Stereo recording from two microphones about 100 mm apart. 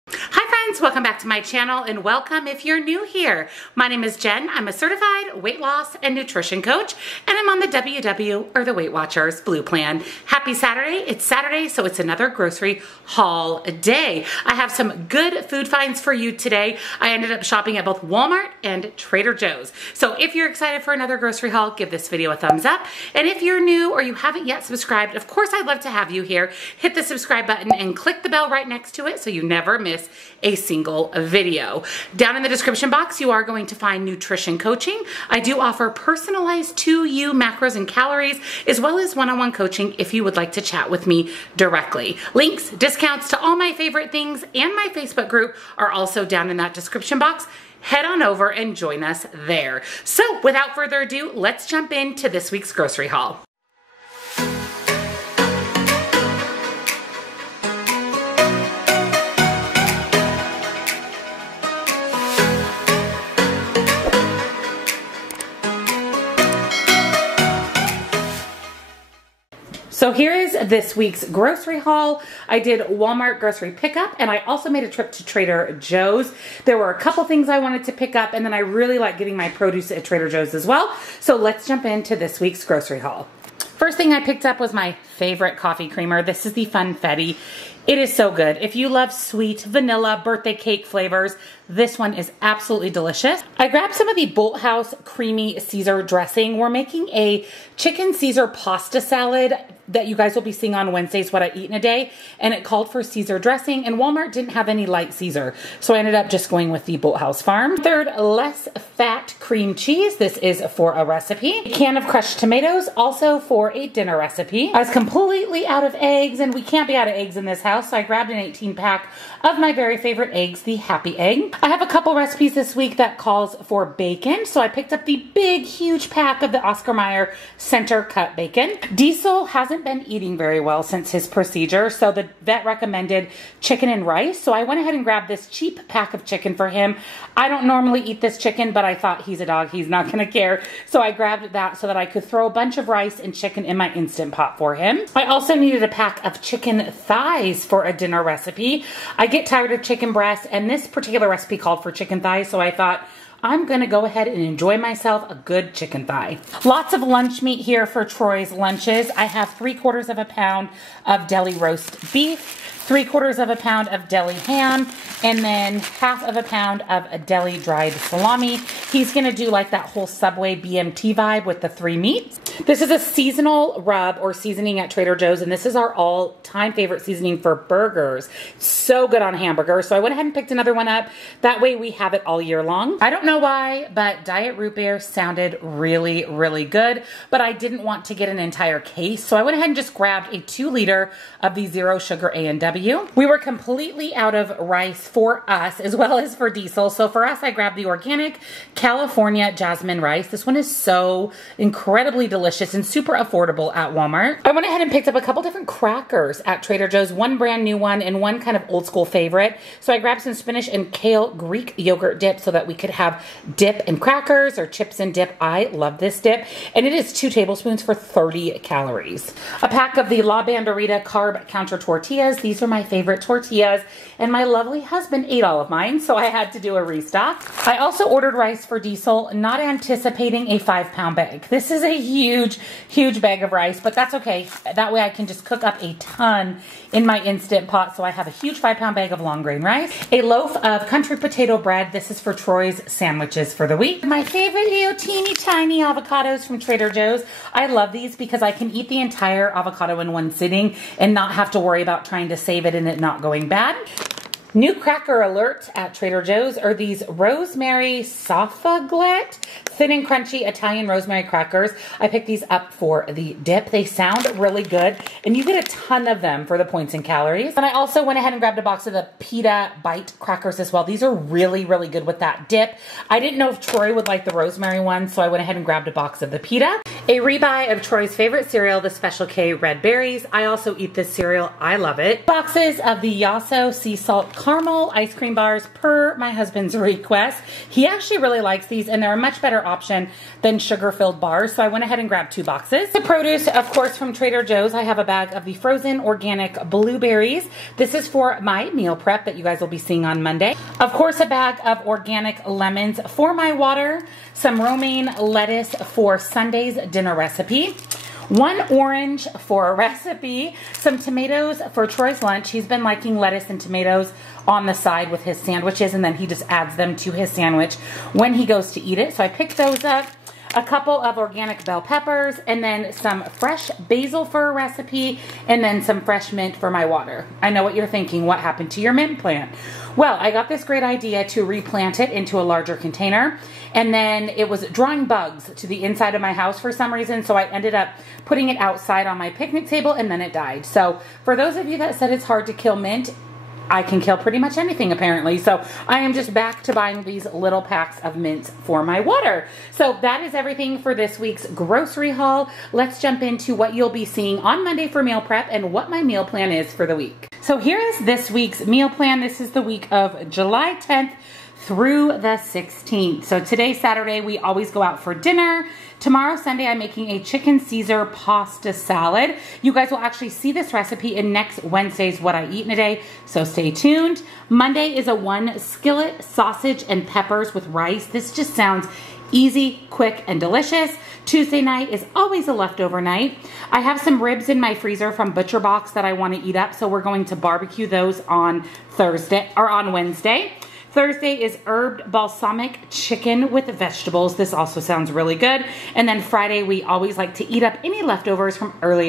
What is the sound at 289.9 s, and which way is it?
A woman's voice, 10° left (ahead or behind).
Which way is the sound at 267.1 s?
10° left (ahead or behind).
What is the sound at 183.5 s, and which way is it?
Speech, 45° left (ahead or behind).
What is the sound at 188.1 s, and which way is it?
A woman's voice, 50° left (ahead or behind).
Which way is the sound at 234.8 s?
10° left (ahead or behind).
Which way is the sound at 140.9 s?
10° left (ahead or behind).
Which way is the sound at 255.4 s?
5° left (ahead or behind).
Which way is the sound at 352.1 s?
5° left (ahead or behind).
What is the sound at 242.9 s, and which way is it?
Speech, 5° left (ahead or behind).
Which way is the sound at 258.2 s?
5° left (ahead or behind).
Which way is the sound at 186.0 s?
45° left (ahead or behind).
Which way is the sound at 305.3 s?
15° left (ahead or behind).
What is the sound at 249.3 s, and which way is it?
Speech, 15° left (ahead or behind).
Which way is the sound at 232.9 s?
10° left (ahead or behind).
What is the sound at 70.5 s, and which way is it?
Speech, centre (ahead or behind).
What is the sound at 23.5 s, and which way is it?
Speech, 5° right (ahead or behind).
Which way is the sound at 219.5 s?
10° left (ahead or behind).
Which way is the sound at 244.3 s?
15° left (ahead or behind).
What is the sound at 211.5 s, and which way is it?
Speech, centre (ahead or behind).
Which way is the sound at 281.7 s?
5° left (ahead or behind).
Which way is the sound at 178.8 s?
Centre (ahead or behind).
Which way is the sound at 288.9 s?
60° left (ahead or behind).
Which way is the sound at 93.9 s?
Centre (ahead or behind).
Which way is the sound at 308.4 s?
10° left (ahead or behind).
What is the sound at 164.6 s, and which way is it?
A woman's voice, 5° left (ahead or behind).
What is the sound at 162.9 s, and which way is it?
Speech, 5° left (ahead or behind).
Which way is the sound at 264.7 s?
Centre (ahead or behind).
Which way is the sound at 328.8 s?
5° left (ahead or behind).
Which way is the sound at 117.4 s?
15° left (ahead or behind).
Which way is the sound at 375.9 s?
5° left (ahead or behind).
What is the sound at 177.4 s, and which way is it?
Speech, 15° left (ahead or behind).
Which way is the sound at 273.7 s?
5° left (ahead or behind).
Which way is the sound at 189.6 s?
Centre (ahead or behind).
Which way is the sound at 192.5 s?
Centre (ahead or behind).